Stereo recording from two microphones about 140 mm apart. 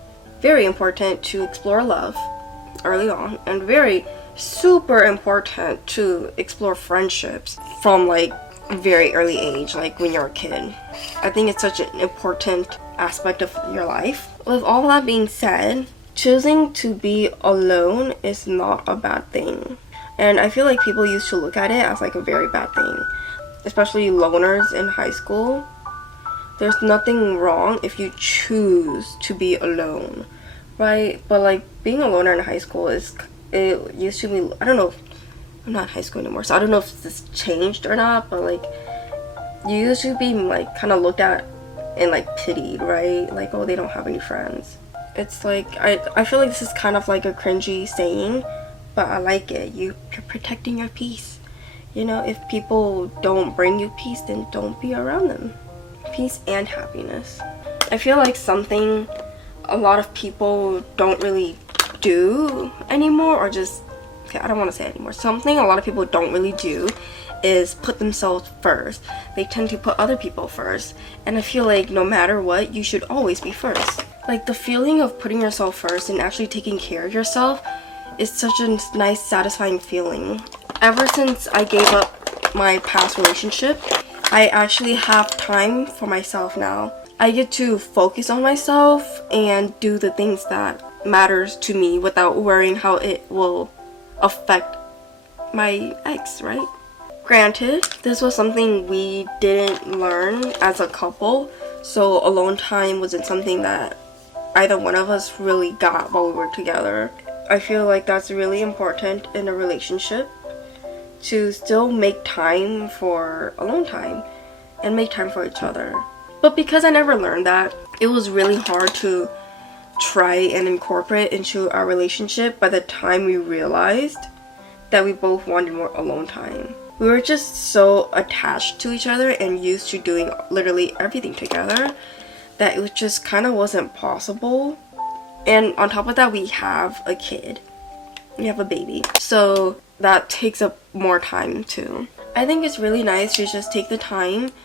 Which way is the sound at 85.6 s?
40° left (ahead or behind).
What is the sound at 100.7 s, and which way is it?
Speech, 40° left (ahead or behind).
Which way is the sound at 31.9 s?
35° left (ahead or behind).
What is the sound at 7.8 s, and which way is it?
Speech, 40° left (ahead or behind).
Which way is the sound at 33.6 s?
35° left (ahead or behind).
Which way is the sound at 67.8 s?
35° left (ahead or behind).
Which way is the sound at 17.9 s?
35° left (ahead or behind).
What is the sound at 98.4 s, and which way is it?
Speech, 40° left (ahead or behind).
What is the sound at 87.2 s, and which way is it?
A woman's voice, 30° left (ahead or behind).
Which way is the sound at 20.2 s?
35° left (ahead or behind).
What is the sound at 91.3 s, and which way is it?
Speech, 35° left (ahead or behind).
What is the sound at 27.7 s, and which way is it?
Speech, 30° left (ahead or behind).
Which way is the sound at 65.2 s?
35° left (ahead or behind).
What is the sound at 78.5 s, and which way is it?
Speech, 35° left (ahead or behind).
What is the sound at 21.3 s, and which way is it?
Speech, 30° left (ahead or behind).